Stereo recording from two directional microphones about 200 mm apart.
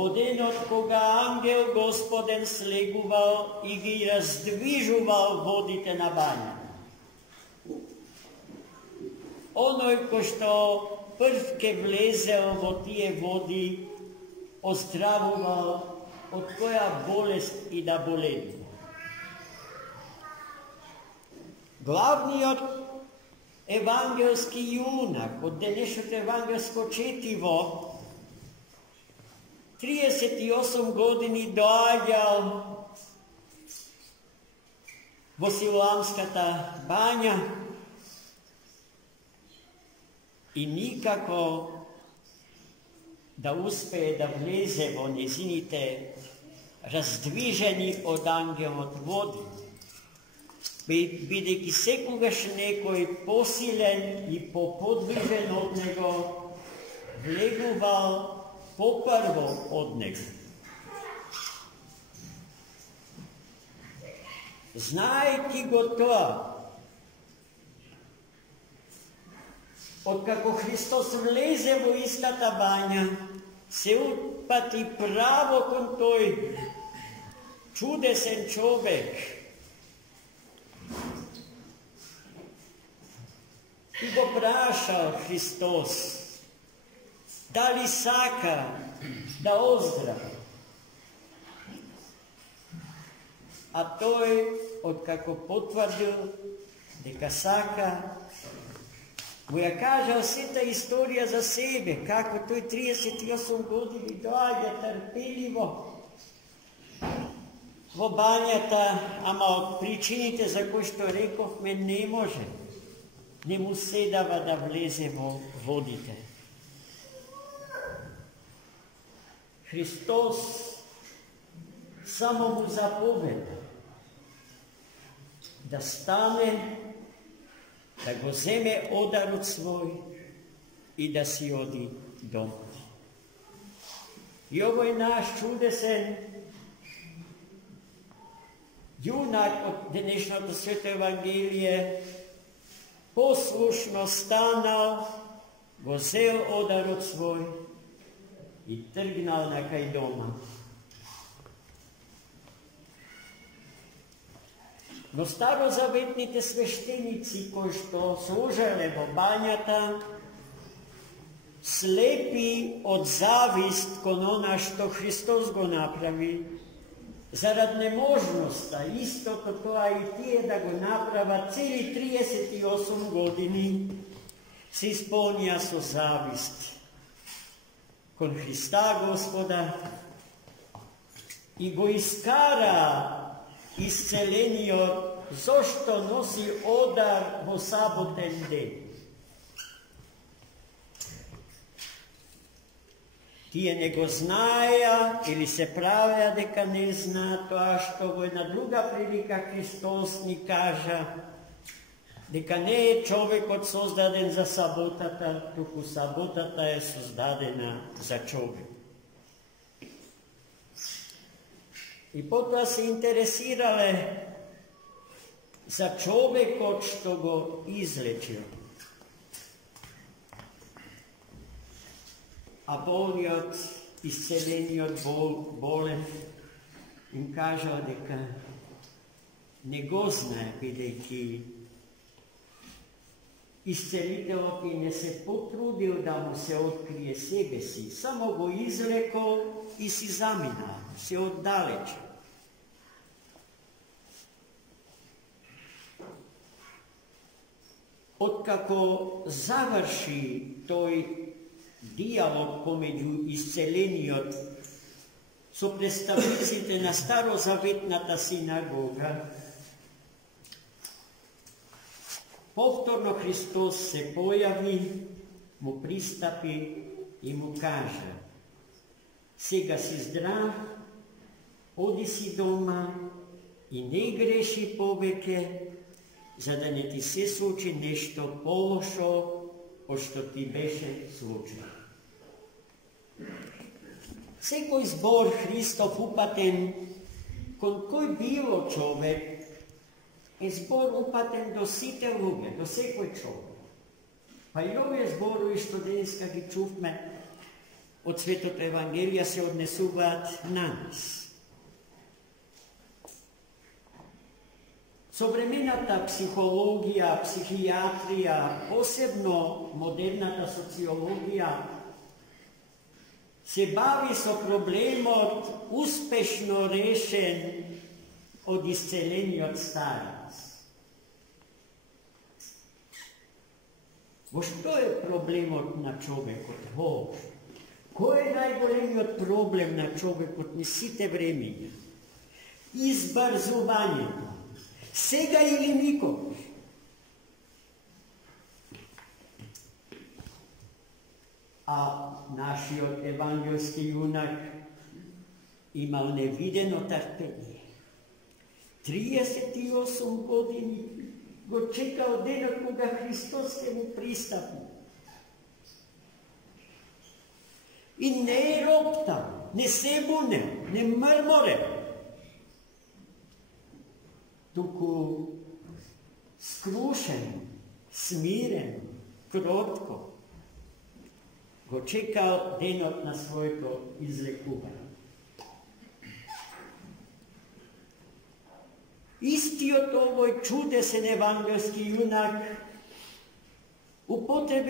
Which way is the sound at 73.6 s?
50° left (ahead or behind).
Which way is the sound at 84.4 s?
50° left (ahead or behind).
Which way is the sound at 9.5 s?
45° left (ahead or behind).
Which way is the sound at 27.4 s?
45° left (ahead or behind).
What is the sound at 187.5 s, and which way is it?
A man's voice, centre (ahead or behind).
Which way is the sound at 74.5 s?
45° left (ahead or behind).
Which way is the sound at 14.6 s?
45° left (ahead or behind).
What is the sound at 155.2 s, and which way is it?
Speech, 50° left (ahead or behind).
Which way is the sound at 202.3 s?
55° left (ahead or behind).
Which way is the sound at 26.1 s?
40° left (ahead or behind).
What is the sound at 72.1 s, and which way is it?
A man's voice, 50° left (ahead or behind).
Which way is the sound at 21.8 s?
35° left (ahead or behind).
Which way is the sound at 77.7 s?
45° left (ahead or behind).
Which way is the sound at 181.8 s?
50° left (ahead or behind).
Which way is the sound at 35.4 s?
45° left (ahead or behind).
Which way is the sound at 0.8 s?
40° left (ahead or behind).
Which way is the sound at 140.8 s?
55° left (ahead or behind).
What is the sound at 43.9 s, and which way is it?
Speech, 40° left (ahead or behind).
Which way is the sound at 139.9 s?
50° left (ahead or behind).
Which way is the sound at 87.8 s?
Centre (ahead or behind).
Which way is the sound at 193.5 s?
55° left (ahead or behind).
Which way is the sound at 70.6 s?
Centre (ahead or behind).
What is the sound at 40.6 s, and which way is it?
Speech, 35° left (ahead or behind).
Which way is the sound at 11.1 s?
45° left (ahead or behind).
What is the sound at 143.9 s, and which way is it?
Speech, 50° left (ahead or behind).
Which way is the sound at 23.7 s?
45° left (ahead or behind).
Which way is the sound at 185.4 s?
60° left (ahead or behind).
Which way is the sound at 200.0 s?
55° left (ahead or behind).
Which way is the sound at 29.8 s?
45° left (ahead or behind).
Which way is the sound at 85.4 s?
50° left (ahead or behind).